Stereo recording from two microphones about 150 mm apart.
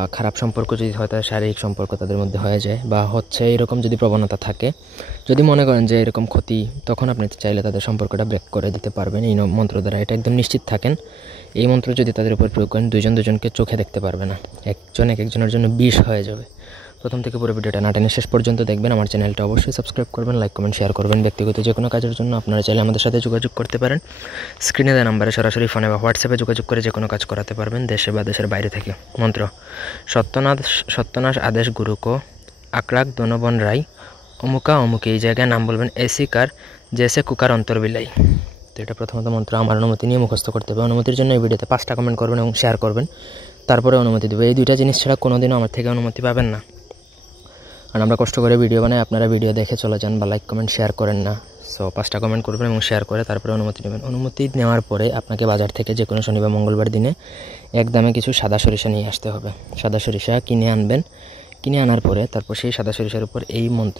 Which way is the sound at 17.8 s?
30° right (ahead or behind).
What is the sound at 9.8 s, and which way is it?
Speech, 35° right (ahead or behind).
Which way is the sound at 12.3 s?
65° right (ahead or behind).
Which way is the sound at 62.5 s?
5° left (ahead or behind).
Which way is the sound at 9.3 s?
90° right.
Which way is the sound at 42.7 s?
20° right (ahead or behind).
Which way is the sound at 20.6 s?
45° right (ahead or behind).